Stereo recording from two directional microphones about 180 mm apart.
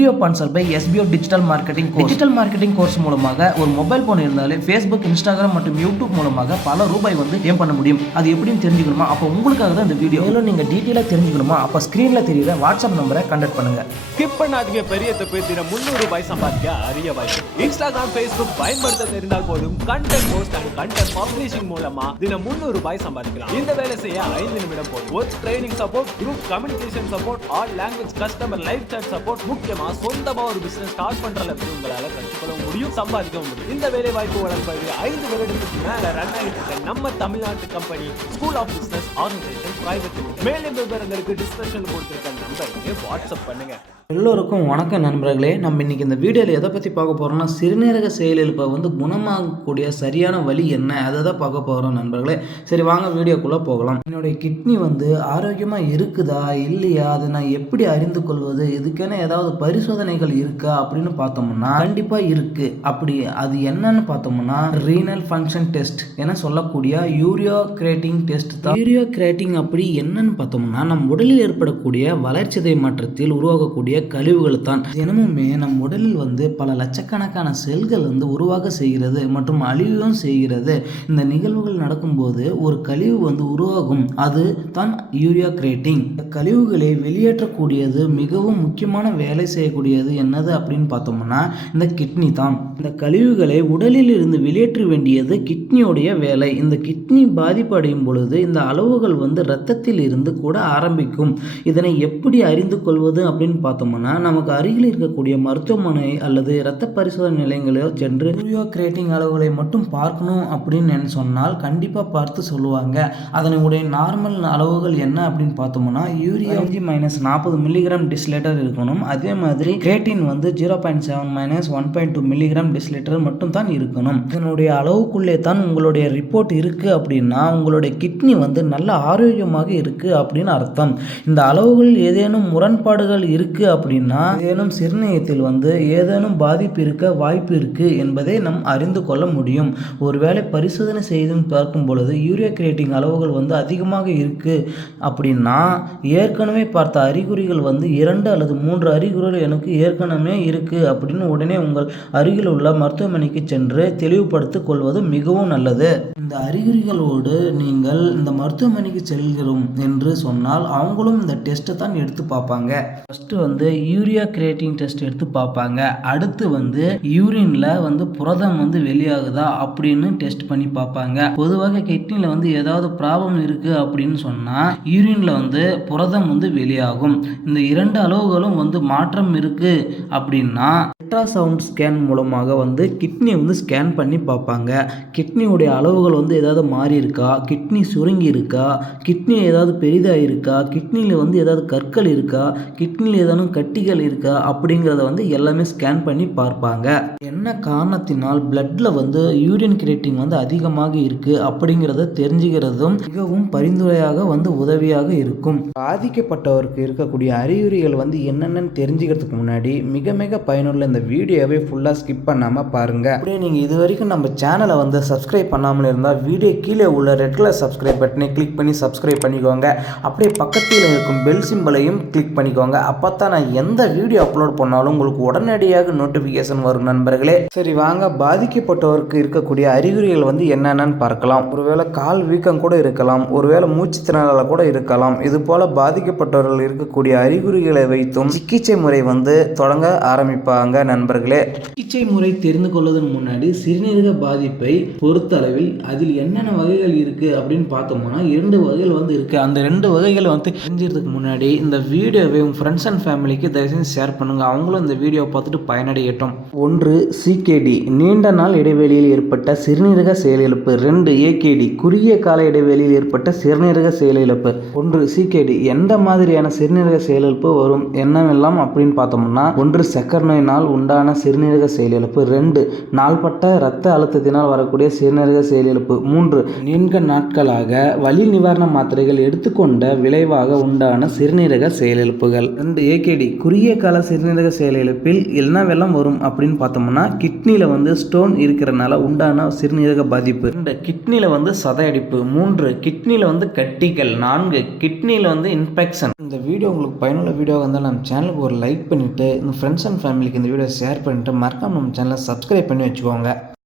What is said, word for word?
Video sponsor by SPO digital marketing course. Digital marketing course மூலமாக ஒரு mobile phone இருந்தாலே Facebook, Instagram மற்றும் YouTube மூலமாக பல ரூபாய் வந்து ஏம் பண்ண முடியும். அது எப்படின்னு தெரிஞ்சுக்கணுமா? அப்போ உங்களுக்காக தான் இந்த வீடியோ. இதில் நீங்கள் டீட்டெயிலாக தெரிஞ்சுக்கணுமா? அப்போ ஸ்க்ரீனில் தெரியுற வாட்ஸ்அப் நம்பரை கான்டாக்ட் பண்ணுங்க. ஸ்கிப் பண்ணாதீங்க. பெரிய தப்பேத்தின முந்நூறு ரூபாய் சம்பாதிக்க அரிய வாய்ப்பு. இன்ஸ்டாகிராம், ஃபேஸ்புக் பயன்படுத்த தெரிந்தால் போதும் content post and content publishing மூலமா தினம் முந்நூறு ரூபாய் சம்பாதிக்கலாம். இந்த வேலை செய்ய ஐந்து நிமிடம் போதும். ஒரு training support, group communication support, all language customer live chat support, முக்கியமா சொந்தமா ஒரு பிசினஸ் ஸ்டார்ட் பண்ற அளவுக்கு உங்களால கற்றுக்கொள்ள முடியும், சம்பாதிக்க முடியும். இந்த வேலை வாய்ப்பு வழங்குவது ஐந்து வருடத்துக்கு மேல ரன் ஆகிட்டு நம்ம தமிழ்நாட்டு company school of business organisation private limited. மேலும் விவரங்களுக்கு டிஸ்கிரிப்ஷன் கொடுத்திருக்க நம்பருக்கு வாட்ஸ்அப் பண்ணுங்க. எல்லோருக்கும் வணக்கம் நண்பர்களே. நம்ம இன்னைக்கு இந்த வீடியோவில் எதை பற்றி பார்க்க போகிறோம்னா, சிறுநீரக செயலிழப்பை வந்து குணமாகக்கூடிய சரியான வழி என்ன, அதை தான் பார்க்க போகிறோம் நண்பர்களே. சரி வாங்க வீடியோக்குள்ளே போகலாம். என்னுடைய கிட்னி வந்து ஆரோக்கியமாக இருக்குதா இல்லையா, அதை நான் எப்படி அறிந்து கொள்வது, இதுக்கென ஏதாவது பரிசோதனைகள் இருக்கா அப்படின்னு பார்த்தோம்னா கண்டிப்பாக இருக்குது. அப்படி அது என்னன்னு பார்த்தோம்னா ரீனல் ஃபங்க்ஷன் டெஸ்ட் என சொல்லக்கூடிய யூரியோ கிரியேட்டிங் டெஸ்ட் தான். யூரியோ கிரியேட்டிங் அப்படி என்னன்னு பார்த்தோம்னா நம் உடலில் ஏற்படக்கூடிய வளர்ச்சிதை மாற்றத்தில் உருவாகக்கூடிய கழிவுகள் தான். தினமுமே நம் உடலில் வந்து பல லட்சக்கணக்கான செல்கள் வந்து உருவாக செய்கிறது மற்றும் அழிவும் செய்கிறது. இந்த நிகழ்வுகள் நடக்கும்போது ஒரு கழிவு வந்து உருவாகும், அது தான் யூரியா கிரியேட்டிங். கழிவுகளை வெளியேற்றக்கூடியது மிகவும் முக்கியமான வேலை செய்யக்கூடியது என்னது அப்படின்னு பார்த்தோம்னா இந்த கிட்னி தான். இந்த கழிவுகளை உடலில் இருந்து வெளியேற்ற வேண்டியது கிட்னியோடைய வேலை. இந்த கிட்னி பாதிப்படையும் பொழுது இந்த அளவுகள் வந்து இரத்தத்தில் இருந்து கூட ஆரம்பிக்கும். இதனை எப்படி அறிந்து கொள்வது அப்படின்னு பார்த்தோம், நமக்கு அருகில் இருக்கக்கூடிய மருத்துவமனை அல்லது இரத்த பரிசோதனை நிலையங்களோ சென்று யூரியா கிரியேட்டிங் அளவுகளை மட்டும் பார்க்கணும் அப்படின்னு சொன்னால் கண்டிப்பா பார்த்து சொல்லுவாங்க. அதனுடைய நார்மல் அளவுகள் என்ன அப்படின்னு பார்த்தோம்னா யூரியா மைனஸ் நாற்பது மில்லிகிராம் டிஸ்லேட்டர் இருக்கணும். அதே மாதிரி கிரியேட்டின் வந்து zero point seven minus one point two milligram டிஸ்லேட்டர் மட்டும் தான் இருக்கணும். இதனுடைய அளவுக்குள்ளே தான் உங்களுடைய ரிப்போர்ட் இருக்கு அப்படின்னா உங்களுடைய கிட்னி வந்து நல்ல ஆரோக்கியமாக இருக்கு அப்படின்னு அர்த்தம். இந்த அளவுகள் ஏதேனும் முரண்பாடுகள் இருக்கு அப்படின்னா ஏதேனும் சிறுநீரகத்தில் வந்து ஏதேனும் பாதிப்பு இருக்க வாய்ப்பு இருக்கு என்பதை நாம் அறிந்து கொள்ள முடியும். ஒருவேளை பரிசோதனை செய்து பார்க்கும் பொழுது யூரியா கிரியேட்டிங் அளவுகள் வந்து அதிகமாக இருக்கு அப்படின்னா ஏற்கனவே பார்த்த அறிகுறிகள் வந்து இரண்டு அல்லது மூன்று அறிகுறிகள் எனக்கு ஏற்கனவே இருக்கு அப்படின்னு உடனே உங்கள் அருகில் உள்ள மருத்துவமனைக்கு சென்று தெளிவுபடுத்திக் கொள்வது மிகவும் நல்லது. இந்த அறிகுறிகளோடு நீங்கள் இந்த மருத்துவமனைக்கு செல்கிறோம் என்று சொன்னால் அவங்களும் இந்த டெஸ்ட்டை தான் எடுத்து பார்ப்பாங்க. ஃபர்ஸ்ட் வந்து யூரியா கிரியேட்டின் டெஸ்ட் எடுத்து பார்ப்பாங்க. அடுத்து வந்து யூரின்ல வந்து புரதம் வந்து வெளியாகுதா அப்படின்னு டெஸ்ட் பண்ணி பார்ப்பாங்க. பொதுவாக கிட்னில வந்து ஏதாவது ப்ராப்ளம் இருக்கு அப்படின்னு சொன்னா யூரின்ல வந்து புரதம் வந்து வெளியாகும். இந்த இரண்டு அளவுகளும் வந்து மாற்றம் இருக்கு அப்படின்னா அல்ட்ராசவுண்ட் ஸ்கேன் மூலமாக வந்து கிட்னி வந்து ஸ்கேன் பண்ணி பார்ப்பாங்க. கிட்னியுடைய அளவுகள் வந்து ஏதாவது மாறி இருக்கா, கிட்னி சுருங்கி இருக்கா, கிட்னி ஏதாவது பெரிதாக இருக்கா, கிட்னியில் வந்து ஏதாவது கற்கள் இருக்கா, கிட்னியில் ஏதாவது கட்டிகள் இருக்கா அப்படிங்கிறத வந்து எல்லாமே ஸ்கேன் பண்ணி பார்ப்பாங்க. என்ன காரணத்தினால் பிளட்ல வந்து யூரின் கிரியேட்டின் வந்து அதிகமாக இருக்கு அப்படிங்கிறத தெரிஞ்சுக்கிறதும் மிகவும் பரிந்துரையாக வந்து உதவியாக இருக்கும். பாதிக்கப்பட்டவருக்கு இருக்கக்கூடிய அறிகுறிகள் வந்து என்னென்னு தெரிஞ்சுக்கிறதுக்கு முன்னாடி மிக மிக பயனுள்ள இந்த வீடியோவை ஃபுல்லாக ஸ்கிப் பண்ணாமல் பாருங்கள். அப்படியே நீங்கள் இது வரைக்கும் நம்ம சேனலை வந்து சப்ஸ்கிரைப் பண்ணாமல் இருந்தால் வீடியோ கீழே உள்ள ரெட் கலர் சப்ஸ்கிரைப் பட்டனை கிளிக் பண்ணி சப்ஸ்கிரைப் பண்ணிக்கோங்க. அப்படியே பக்கத்தில் இருக்கும் பெல் சிம்பலையும் கிளிக் பண்ணிக்கோங்க. அப்போ தான் நான் எந்த வீடியோ அப்லோட் பண்ணாலும் உங்களுக்கு உடனடியாக நோட்டிஃபிகேஷன் வரும் நண்பர்களே. சரி வாங்க, பாதிக்கப்பட்டவருக்கு இருக்கக்கூடிய அறிகுறிகள் வந்து என்னென்னு பார்க்கலாம். ஒருவேளை கால் வீக்கம் கூட இருக்கலாம், ஒருவேளை மூச்சு திணறல் கூட இருக்கலாம். இது போல பாதிக்கப்பட்டவர்கள் இருக்கக்கூடிய அறிகுறிகளை வைத்தும் சிகிச்சை முறை வந்து தொடங்க ஆரம்பிப்பாங்க நண்பர்களே. சிகிச்சை முறை தெரிந்து கொள்வதன் முன்னாடி சிறுநீரக பாதிப்பை பொறுத்த அளவில் அதில் என்னென்ன வகைகள் இருக்கு அப்படின்னு பார்த்தோம்னா இரண்டு வகைகள் வந்து இருக்கு. அந்த ரெண்டு வகைகள் வந்து தெரிஞ்சுக்கிறதுக்கு முன்னாடி இந்த வீடியோவை உங்க ஃப்ரெண்ட்ஸ் அண்ட் ஃபேமிலிக்கு தயவுசெய்து ஷேர் பண்ணுங்க. அவங்களும் இந்த வீடியோவை பார்த்துட்டு பயனடையட்டும். ஒன்று சிகேடி, நீண்ட நாள் இடைவெளியில் ஏற்பட்ட சிறுநீரக செயலிழப்பு. ரெண்டு ஏகேடி, குறுகிய கால இடைவெளியில் ஏற்பட்ட சிறுநீரக செயலிழப்பு. ஒன்று சிகேடி, எந்த மாதிரியான சிறுநீரக செயலிழப்பு வரும் என்னவெல்லாம் அப்படின்னு பார்த்தோம்னா ஒன்று சக்கரை நோயினால் உண்டான சிறுநீரக செயலிழப்பு. ரெண்டு நாள்பட்ட இரத்த அழுத்தத்தினால் வரக்கூடிய சிறுநீரக செயலிழப்பு. மூன்று நீண்ட நாட்களாக வலி நிவாரண மாத்திரைகள் எடுத்துக்கொண்ட விளைவாக உண்டான சிறுநீரக செயலிழப்புகள். ரெண்டு ஏகேடி, குறுகிய கால சிறுநீரக செயலிழப்பில் என்னவெல்லாம் வரும் அப்படின்னு பார்த்தோம்னா கிட்னில வந்து ஸ்டோன் இருக்கிறனால உண்டான சிறுநீரக பாதிப்பு. ரெண்டு கிட்னில வந்து சதையடிப்பு. மூன்று கிட்னில வந்து கட்டிகள். நான்கு கிட்னில வந்து இன்ஃபெக்ஷன். இந்த வீடியோ உங்களுக்கு பயனுள்ள வீடியோவாக இருந்தால் நம்ம சேனலுக்கு ஒரு லைக் பண்ணிட்டு இந்த ஃப்ரெண்ட்ஸ் அண்ட் ஃபேமிலிக்கு இந்த வீடியோ ஷேர் பண்ணிட்டு மறக்காம நம்ம சேனலை சப்ஸ்கிரைப் பண்ணி வச்சுக்கோங்க.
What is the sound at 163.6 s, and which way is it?
Speech, centre (ahead or behind).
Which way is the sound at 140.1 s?
5° right (ahead or behind).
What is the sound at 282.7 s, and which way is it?
A man's voice, 20° right (ahead or behind).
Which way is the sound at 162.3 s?
15° right (ahead or behind).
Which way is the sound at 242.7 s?
35° right (ahead or behind).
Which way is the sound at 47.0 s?
Centre (ahead or behind).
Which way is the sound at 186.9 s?
5° left (ahead or behind).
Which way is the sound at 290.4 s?
20° right (ahead or behind).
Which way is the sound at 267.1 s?
Centre (ahead or behind).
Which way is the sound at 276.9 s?
30° right (ahead or behind).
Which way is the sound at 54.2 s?
15° right (ahead or behind).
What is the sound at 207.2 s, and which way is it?
Speech, centre (ahead or behind).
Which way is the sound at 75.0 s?
20° right (ahead or behind).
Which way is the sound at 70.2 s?
5° left (ahead or behind).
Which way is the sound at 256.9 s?
25° right (ahead or behind).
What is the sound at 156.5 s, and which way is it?
Mantra, 25° right (ahead or behind).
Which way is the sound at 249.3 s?
35° right (ahead or behind).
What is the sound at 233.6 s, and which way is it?
A man's voice, 15° right (ahead or behind).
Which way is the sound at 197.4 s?
20° right (ahead or behind).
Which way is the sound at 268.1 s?
20° right (ahead or behind).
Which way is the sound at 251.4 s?
25° right (ahead or behind).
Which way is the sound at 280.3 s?
25° right (ahead or behind).